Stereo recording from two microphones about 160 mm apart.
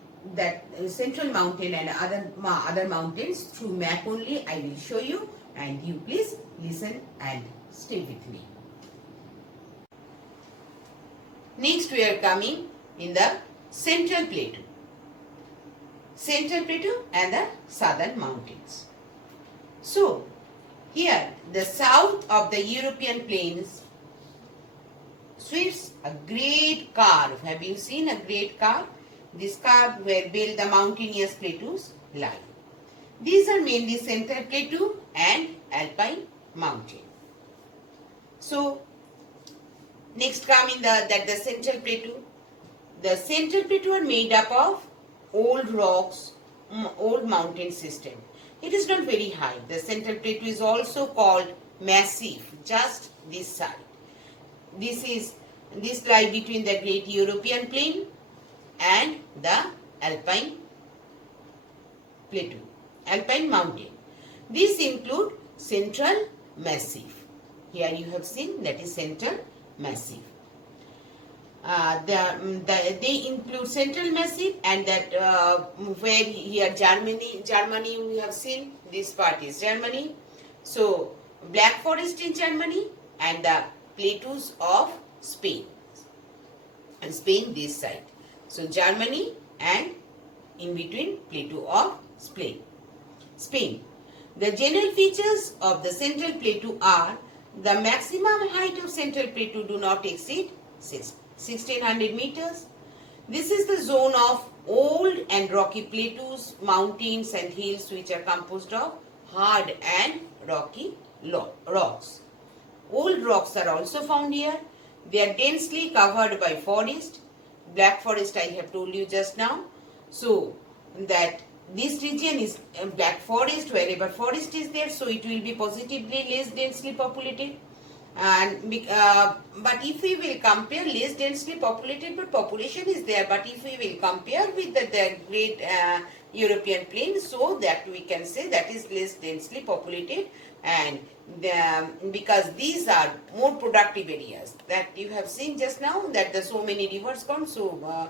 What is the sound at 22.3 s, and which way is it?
A woman's voice, 50° right (ahead or behind).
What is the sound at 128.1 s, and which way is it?
A woman's voice, 40° right (ahead or behind).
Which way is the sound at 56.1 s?
40° right (ahead or behind).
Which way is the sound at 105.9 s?
40° right (ahead or behind).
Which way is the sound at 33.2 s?
50° right (ahead or behind).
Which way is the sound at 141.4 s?
45° right (ahead or behind).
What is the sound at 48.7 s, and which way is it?
A woman's voice, 40° right (ahead or behind).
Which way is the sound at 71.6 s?
35° right (ahead or behind).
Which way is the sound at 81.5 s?
45° right (ahead or behind).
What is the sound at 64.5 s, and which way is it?
A woman's voice, 40° right (ahead or behind).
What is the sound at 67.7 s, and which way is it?
A woman's voice, 40° right (ahead or behind).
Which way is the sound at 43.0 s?
40° right (ahead or behind).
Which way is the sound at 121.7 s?
40° right (ahead or behind).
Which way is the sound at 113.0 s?
35° right (ahead or behind).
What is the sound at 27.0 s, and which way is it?
A woman's voice, 50° right (ahead or behind).